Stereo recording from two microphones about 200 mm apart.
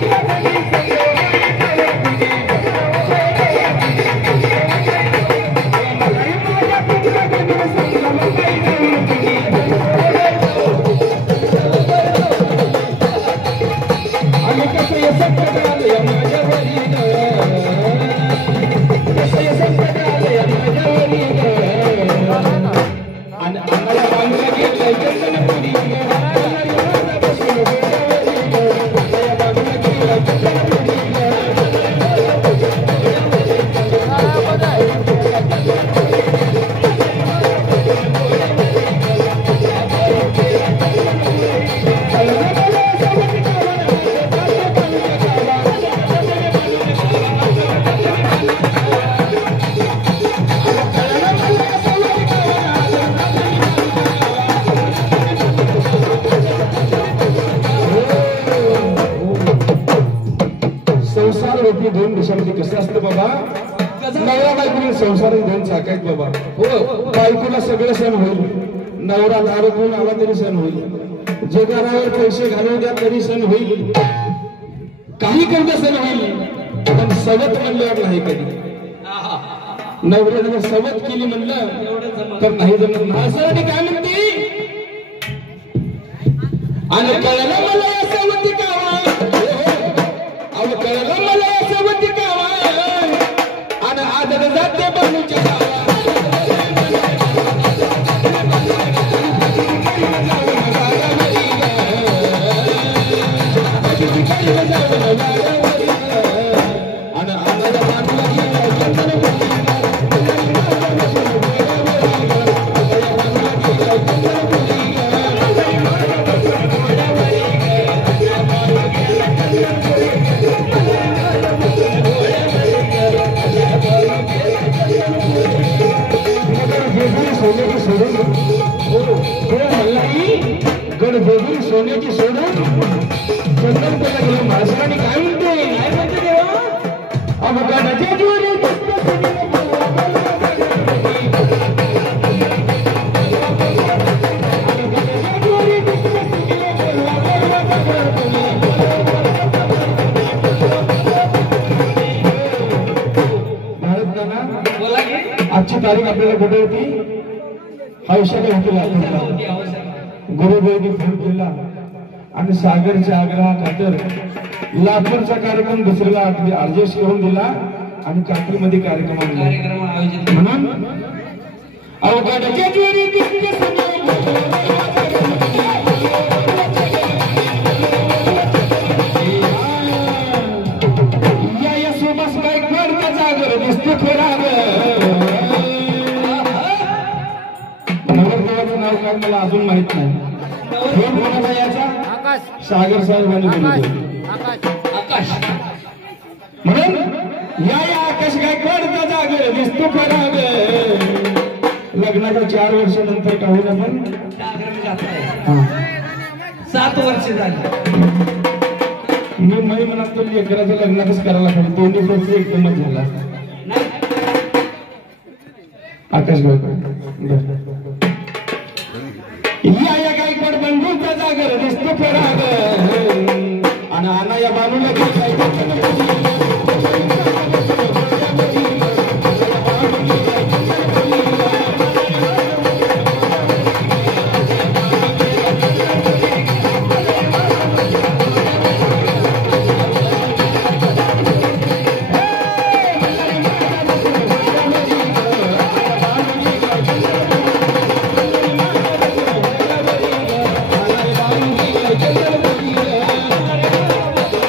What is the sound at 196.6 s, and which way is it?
A man's voice, 40° right (ahead or behind).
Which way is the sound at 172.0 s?
40° right (ahead or behind).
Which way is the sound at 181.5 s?
40° right (ahead or behind).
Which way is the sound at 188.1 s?
40° right (ahead or behind).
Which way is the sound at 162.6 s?
35° right (ahead or behind).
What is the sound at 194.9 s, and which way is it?
Music, 40° right (ahead or behind).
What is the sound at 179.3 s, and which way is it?
Music, 40° right (ahead or behind).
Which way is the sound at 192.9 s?
40° right (ahead or behind).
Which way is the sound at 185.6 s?
40° right (ahead or behind).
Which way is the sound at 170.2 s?
40° right (ahead or behind).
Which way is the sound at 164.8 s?
40° right (ahead or behind).